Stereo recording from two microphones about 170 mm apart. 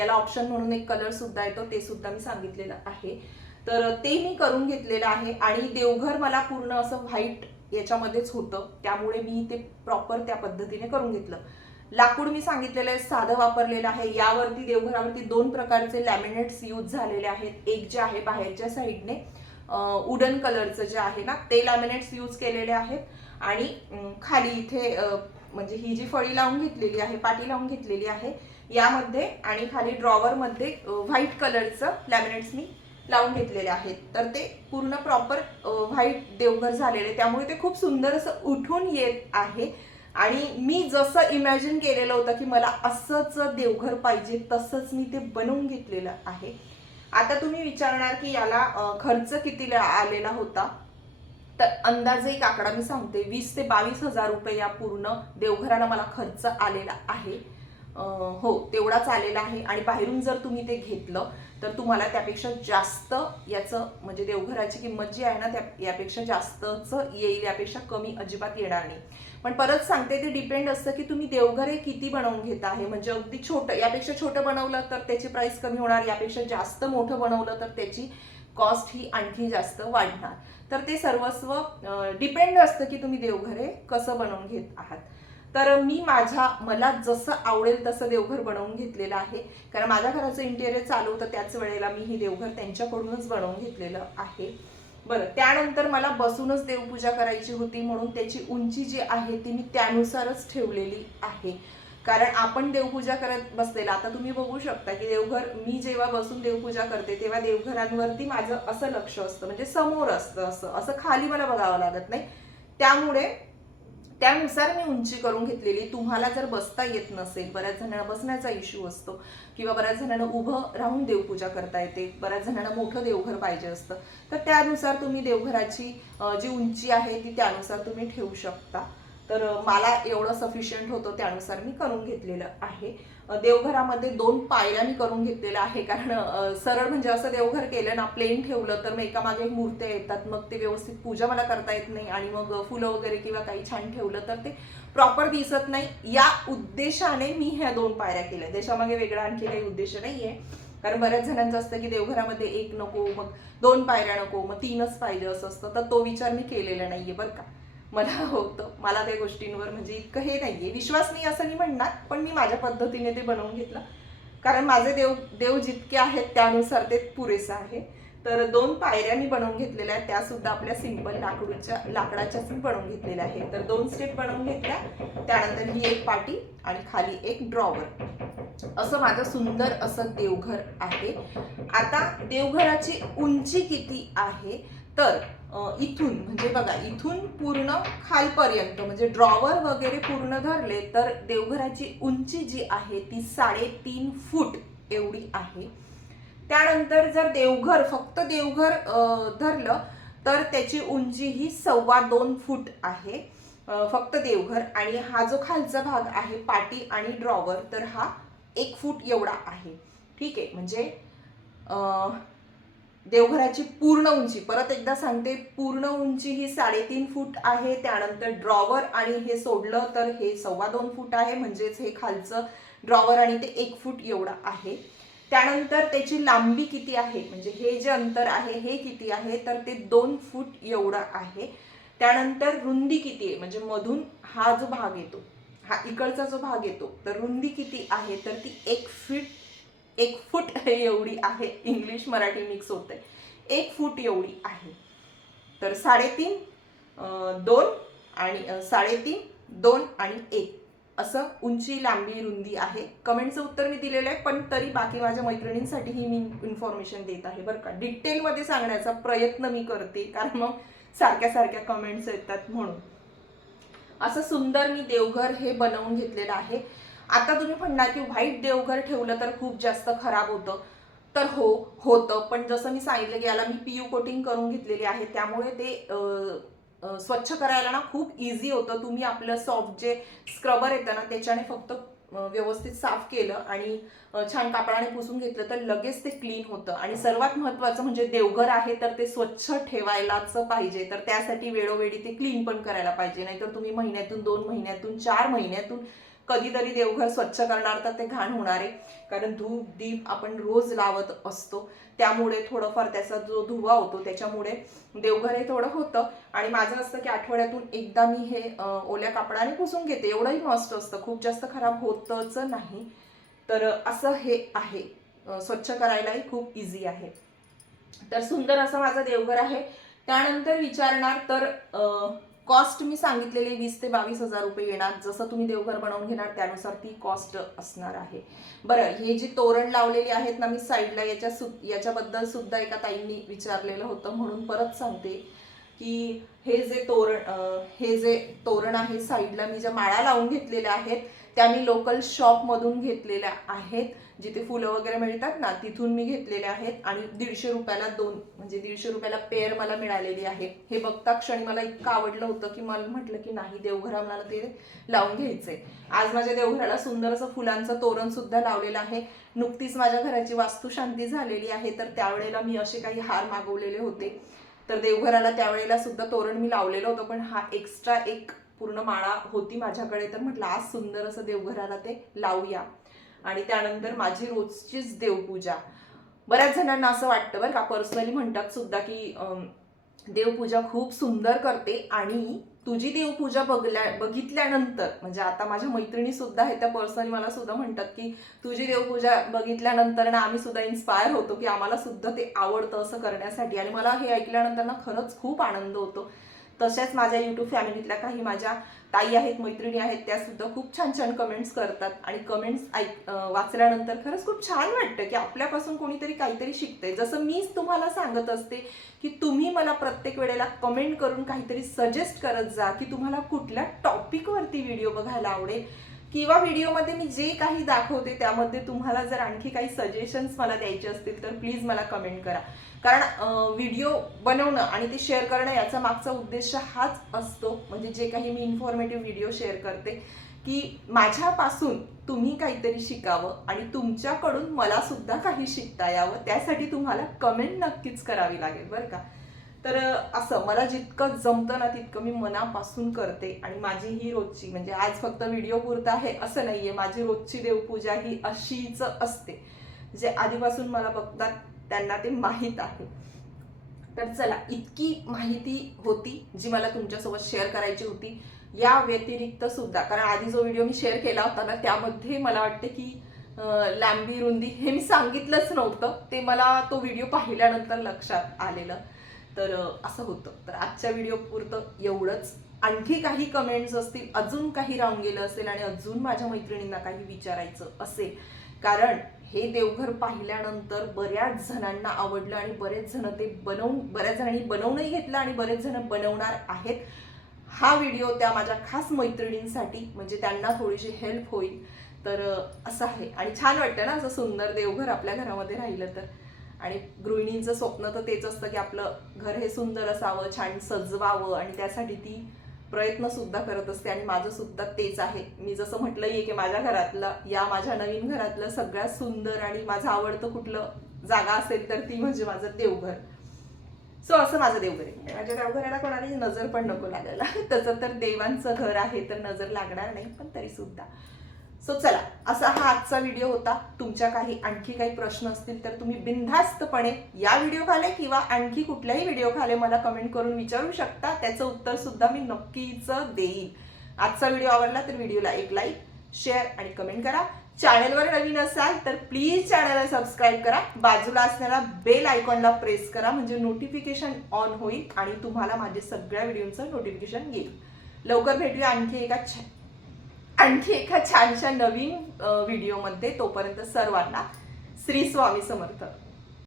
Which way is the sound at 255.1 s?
15° left (ahead or behind).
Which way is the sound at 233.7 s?
10° left (ahead or behind).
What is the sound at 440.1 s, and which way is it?
A woman's voice, 15° left (ahead or behind).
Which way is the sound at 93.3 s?
15° left (ahead or behind).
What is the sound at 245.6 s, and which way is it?
A woman's voice, 15° left (ahead or behind).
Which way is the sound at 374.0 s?
15° left (ahead or behind).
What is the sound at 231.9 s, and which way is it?
A woman's voice, 10° left (ahead or behind).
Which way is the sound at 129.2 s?
15° left (ahead or behind).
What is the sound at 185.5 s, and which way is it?
A woman's voice, 20° left (ahead or behind).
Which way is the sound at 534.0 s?
15° left (ahead or behind).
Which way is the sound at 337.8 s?
20° left (ahead or behind).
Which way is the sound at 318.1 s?
15° left (ahead or behind).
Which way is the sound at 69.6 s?
15° left (ahead or behind).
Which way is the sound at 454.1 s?
20° left (ahead or behind).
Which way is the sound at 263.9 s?
15° left (ahead or behind).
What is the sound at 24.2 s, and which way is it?
A woman's voice, 20° left (ahead or behind).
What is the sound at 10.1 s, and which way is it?
A woman's voice, 15° left (ahead or behind).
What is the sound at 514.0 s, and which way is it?
Speech, 10° left (ahead or behind).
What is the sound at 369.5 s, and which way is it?
A woman's voice, 15° left (ahead or behind).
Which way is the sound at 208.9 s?
15° left (ahead or behind).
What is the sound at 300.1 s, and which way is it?
A woman's voice, 15° left (ahead or behind).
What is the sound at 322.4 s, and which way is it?
A woman's voice, 20° left (ahead or behind).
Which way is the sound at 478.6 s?
15° left (ahead or behind).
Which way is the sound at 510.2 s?
15° left (ahead or behind).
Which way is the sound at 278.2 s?
15° left (ahead or behind).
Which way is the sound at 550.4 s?
15° left (ahead or behind).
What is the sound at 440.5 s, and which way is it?
A woman's voice, 15° left (ahead or behind).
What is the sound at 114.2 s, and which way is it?
A woman's voice, 15° left (ahead or behind).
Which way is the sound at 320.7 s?
20° left (ahead or behind).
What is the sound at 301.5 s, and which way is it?
A woman's voice, 15° left (ahead or behind).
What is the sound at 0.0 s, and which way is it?
A woman's voice, 15° left (ahead or behind).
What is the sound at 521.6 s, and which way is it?
Speech, 15° left (ahead or behind).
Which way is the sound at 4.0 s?
15° left (ahead or behind).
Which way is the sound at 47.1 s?
15° left (ahead or behind).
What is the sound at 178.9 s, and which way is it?
A woman's voice, 20° left (ahead or behind).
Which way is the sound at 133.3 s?
15° left (ahead or behind).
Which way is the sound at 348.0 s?
20° left (ahead or behind).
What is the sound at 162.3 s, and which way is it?
A woman's voice, 15° left (ahead or behind).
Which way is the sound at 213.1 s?
20° left (ahead or behind).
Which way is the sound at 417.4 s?
15° left (ahead or behind).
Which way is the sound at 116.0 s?
15° left (ahead or behind).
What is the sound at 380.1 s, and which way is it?
Speech, 15° left (ahead or behind).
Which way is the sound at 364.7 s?
15° left (ahead or behind).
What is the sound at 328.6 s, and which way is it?
A woman's voice, 20° left (ahead or behind).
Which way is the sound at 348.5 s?
15° left (ahead or behind).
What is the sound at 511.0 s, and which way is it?
Speech, 15° left (ahead or behind).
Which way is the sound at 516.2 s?
15° left (ahead or behind).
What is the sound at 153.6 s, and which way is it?
A woman's voice, 15° left (ahead or behind).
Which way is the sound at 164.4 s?
15° left (ahead or behind).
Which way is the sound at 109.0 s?
10° left (ahead or behind).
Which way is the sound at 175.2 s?
15° left (ahead or behind).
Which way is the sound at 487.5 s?
15° left (ahead or behind).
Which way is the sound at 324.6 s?
15° left (ahead or behind).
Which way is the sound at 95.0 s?
15° left (ahead or behind).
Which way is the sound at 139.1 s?
15° left (ahead or behind).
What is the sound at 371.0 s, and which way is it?
Speech, 15° left (ahead or behind).